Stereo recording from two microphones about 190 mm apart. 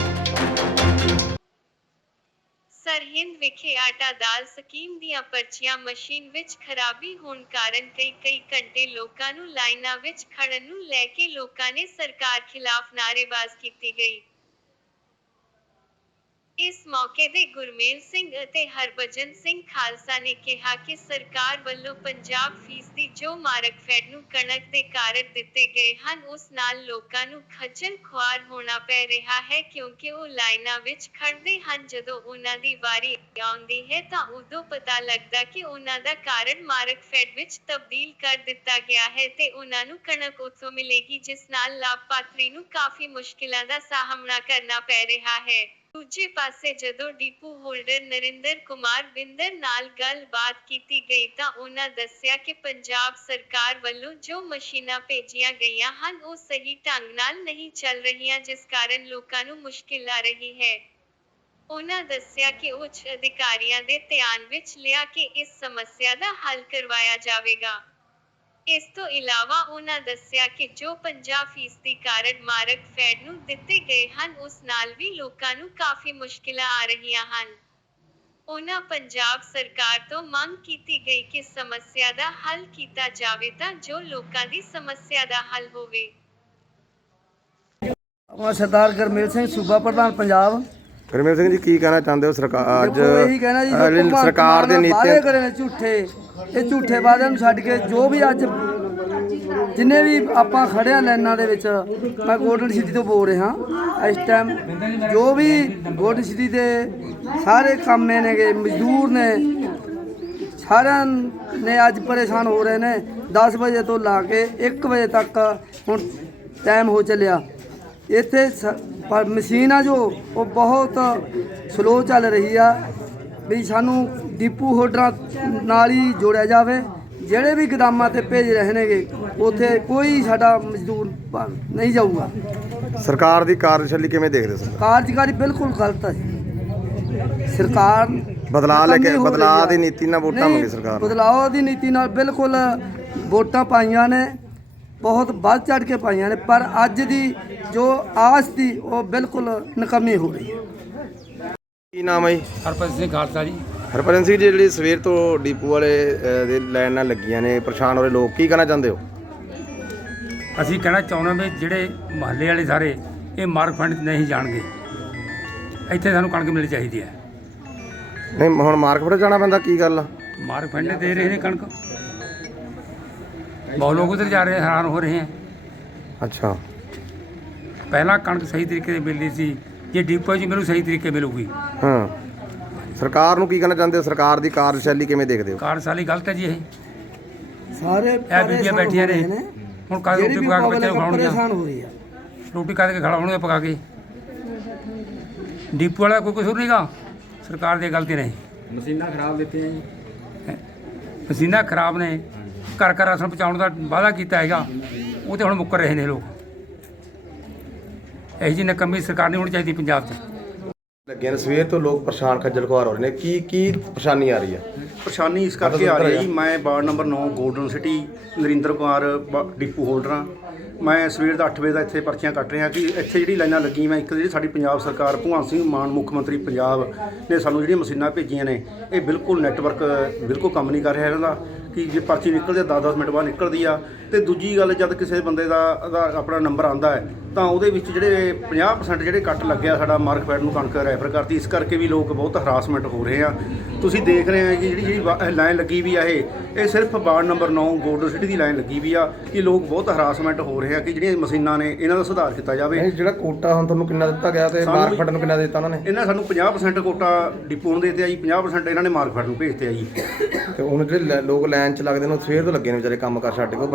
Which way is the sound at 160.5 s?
Centre (ahead or behind).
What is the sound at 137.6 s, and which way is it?
A man's voice, centre (ahead or behind).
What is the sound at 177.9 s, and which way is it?
A man's voice, centre (ahead or behind).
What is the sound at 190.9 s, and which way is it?
Speech, 15° right (ahead or behind).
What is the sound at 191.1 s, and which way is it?
A man's voice, 35° right (ahead or behind).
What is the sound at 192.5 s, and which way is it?
Speech, centre (ahead or behind).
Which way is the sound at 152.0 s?
5° right (ahead or behind).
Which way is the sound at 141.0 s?
Centre (ahead or behind).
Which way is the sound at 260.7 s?
10° right (ahead or behind).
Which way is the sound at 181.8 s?
10° right (ahead or behind).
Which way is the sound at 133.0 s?
10° right (ahead or behind).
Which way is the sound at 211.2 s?
5° right (ahead or behind).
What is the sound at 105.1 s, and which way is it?
A man's voice, centre (ahead or behind).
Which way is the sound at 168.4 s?
10° right (ahead or behind).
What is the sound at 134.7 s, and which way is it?
A man's voice, 5° right (ahead or behind).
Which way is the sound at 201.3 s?
Centre (ahead or behind).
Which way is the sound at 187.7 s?
35° right (ahead or behind).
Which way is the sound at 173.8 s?
Centre (ahead or behind).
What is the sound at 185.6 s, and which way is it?
A man's voice, centre (ahead or behind).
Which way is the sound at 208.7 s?
Centre (ahead or behind).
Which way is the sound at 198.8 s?
60° left (ahead or behind).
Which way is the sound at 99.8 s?
5° right (ahead or behind).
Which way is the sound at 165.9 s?
Centre (ahead or behind).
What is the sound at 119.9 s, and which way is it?
A man's voice, centre (ahead or behind).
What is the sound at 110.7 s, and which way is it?
A man's voice, 5° right (ahead or behind).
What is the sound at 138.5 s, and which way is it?
A man's voice, 15° right (ahead or behind).